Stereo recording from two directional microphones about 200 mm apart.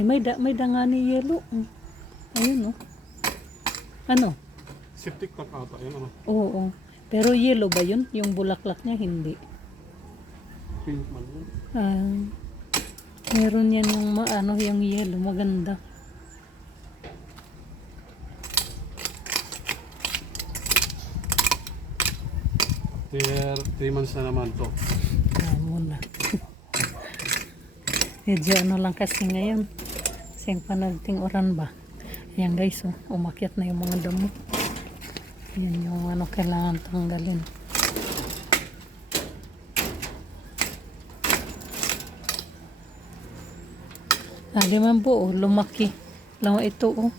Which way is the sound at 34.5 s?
35° left (ahead or behind).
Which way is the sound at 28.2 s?
10° left (ahead or behind).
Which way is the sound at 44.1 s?
20° left (ahead or behind).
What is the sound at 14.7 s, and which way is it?
Cutlery, 30° left (ahead or behind).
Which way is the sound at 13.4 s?
30° left (ahead or behind).